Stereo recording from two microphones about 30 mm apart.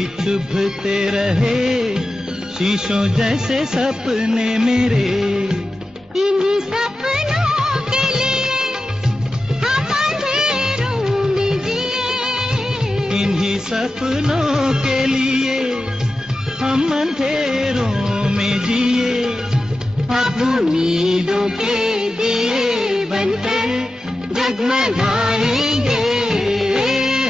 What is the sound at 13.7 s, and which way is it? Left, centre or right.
Music, centre.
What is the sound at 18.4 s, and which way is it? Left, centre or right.
Music, centre.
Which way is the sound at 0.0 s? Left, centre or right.
Right.